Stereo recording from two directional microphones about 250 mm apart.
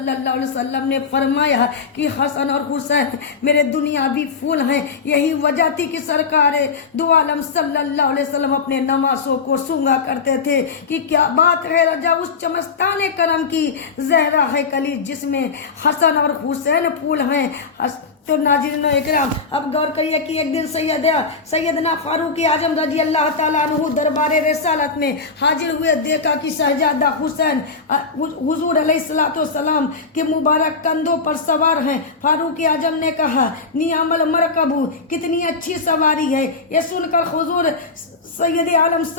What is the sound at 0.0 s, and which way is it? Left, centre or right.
A woman's voice, left.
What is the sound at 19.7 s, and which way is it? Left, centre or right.
A woman's voice, left.